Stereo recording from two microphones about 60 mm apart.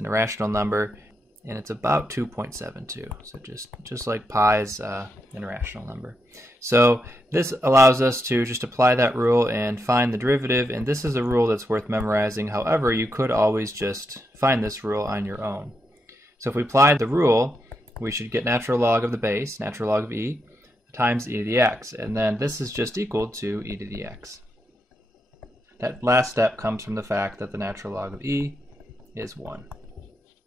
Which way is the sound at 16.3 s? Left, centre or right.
Right.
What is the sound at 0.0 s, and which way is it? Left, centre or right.
Speech, right.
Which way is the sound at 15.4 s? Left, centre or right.
Right.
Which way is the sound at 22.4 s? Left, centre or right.
Right.